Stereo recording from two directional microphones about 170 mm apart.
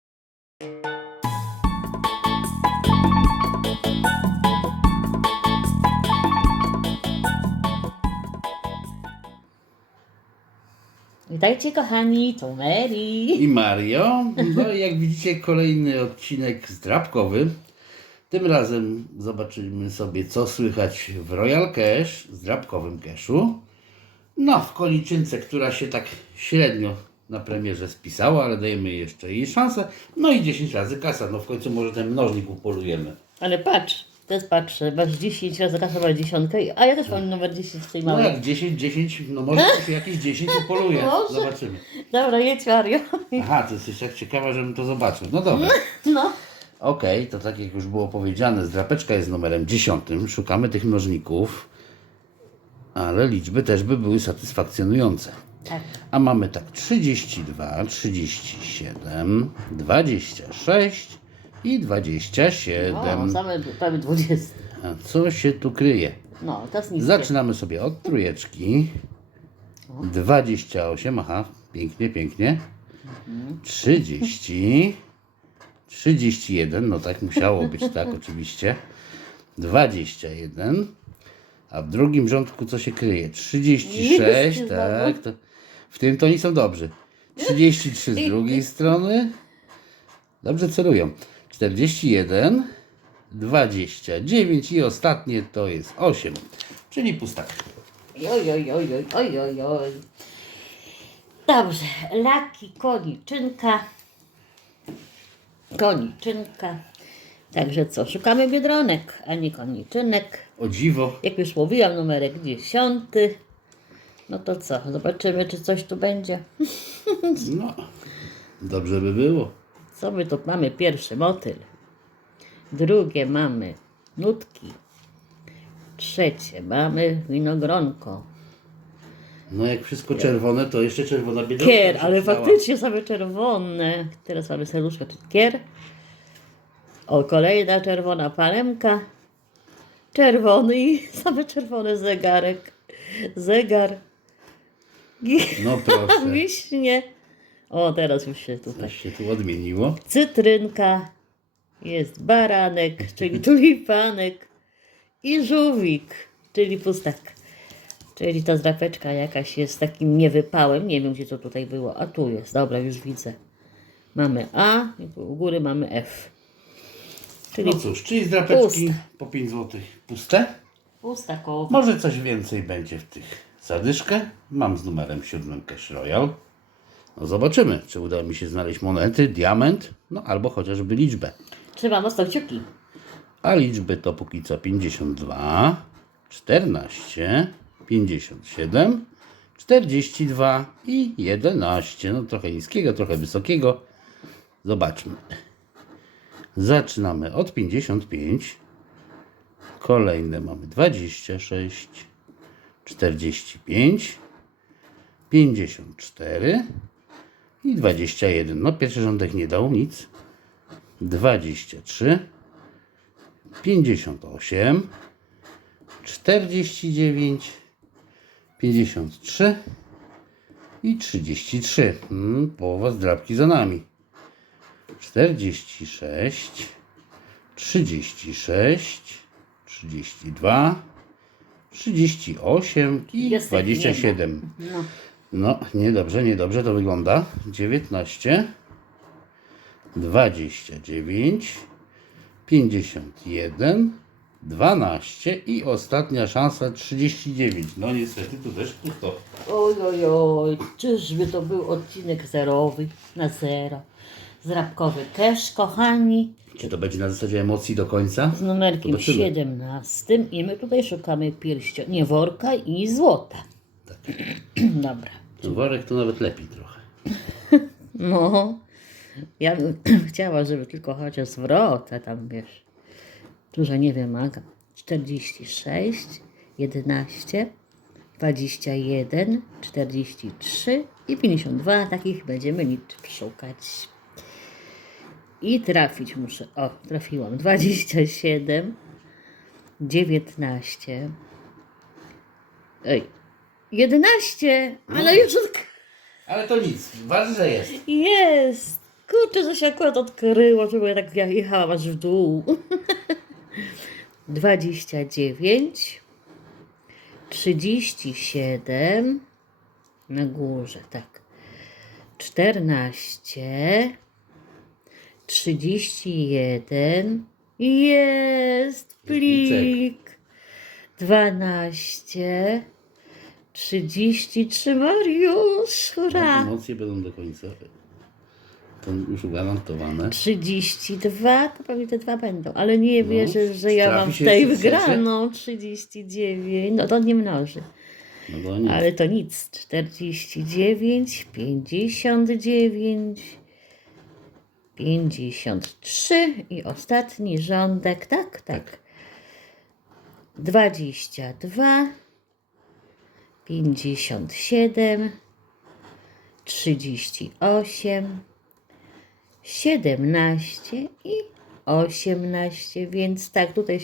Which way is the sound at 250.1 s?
30° left (ahead or behind).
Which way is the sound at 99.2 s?
40° left (ahead or behind).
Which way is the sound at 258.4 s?
35° left (ahead or behind).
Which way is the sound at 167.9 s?
40° right (ahead or behind).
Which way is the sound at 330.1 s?
45° left (ahead or behind).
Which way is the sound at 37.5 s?
25° left (ahead or behind).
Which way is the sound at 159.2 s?
40° left (ahead or behind).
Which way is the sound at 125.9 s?
40° left (ahead or behind).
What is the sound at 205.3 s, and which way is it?
Speech, 30° right (ahead or behind).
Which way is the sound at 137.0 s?
40° left (ahead or behind).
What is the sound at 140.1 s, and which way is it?
Speech, 40° left (ahead or behind).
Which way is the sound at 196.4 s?
35° right (ahead or behind).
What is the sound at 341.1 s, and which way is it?
Speech, 45° left (ahead or behind).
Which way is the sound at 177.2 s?
30° right (ahead or behind).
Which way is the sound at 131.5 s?
40° left (ahead or behind).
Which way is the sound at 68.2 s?
30° right (ahead or behind).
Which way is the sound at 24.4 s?
40° right (ahead or behind).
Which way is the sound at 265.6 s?
35° right (ahead or behind).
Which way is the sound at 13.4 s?
35° right (ahead or behind).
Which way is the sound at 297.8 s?
35° left (ahead or behind).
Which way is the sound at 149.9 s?
45° left (ahead or behind).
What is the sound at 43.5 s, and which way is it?
Speech, 40° right (ahead or behind).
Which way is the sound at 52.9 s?
30° right (ahead or behind).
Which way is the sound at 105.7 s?
40° left (ahead or behind).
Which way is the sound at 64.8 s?
30° right (ahead or behind).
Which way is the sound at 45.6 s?
35° left (ahead or behind).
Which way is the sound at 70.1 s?
30° right (ahead or behind).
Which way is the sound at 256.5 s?
35° right (ahead or behind).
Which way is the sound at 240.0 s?
30° right (ahead or behind).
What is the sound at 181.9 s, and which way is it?
Speech, 40° left (ahead or behind).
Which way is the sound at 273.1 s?
50° left (ahead or behind).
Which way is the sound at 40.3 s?
35° right (ahead or behind).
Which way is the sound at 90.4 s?
30° right (ahead or behind).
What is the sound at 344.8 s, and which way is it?
Speech, 45° left (ahead or behind).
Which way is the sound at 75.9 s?
30° right (ahead or behind).